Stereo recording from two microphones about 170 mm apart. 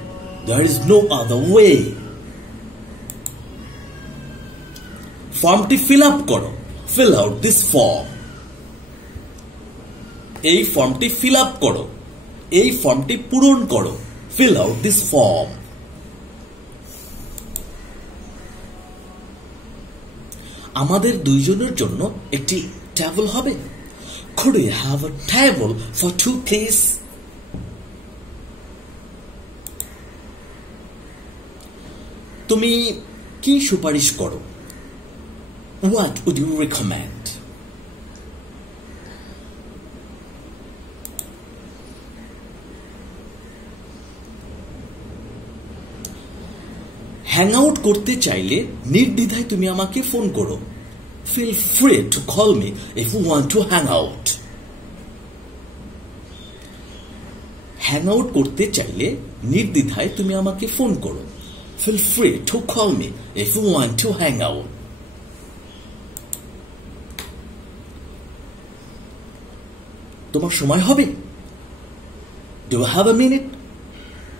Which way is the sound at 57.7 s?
45° right (ahead or behind).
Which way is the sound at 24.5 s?
40° right (ahead or behind).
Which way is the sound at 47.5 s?
45° right (ahead or behind).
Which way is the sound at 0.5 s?
45° right (ahead or behind).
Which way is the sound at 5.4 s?
40° right (ahead or behind).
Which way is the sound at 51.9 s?
40° right (ahead or behind).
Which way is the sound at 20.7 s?
40° right (ahead or behind).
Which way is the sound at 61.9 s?
50° right (ahead or behind).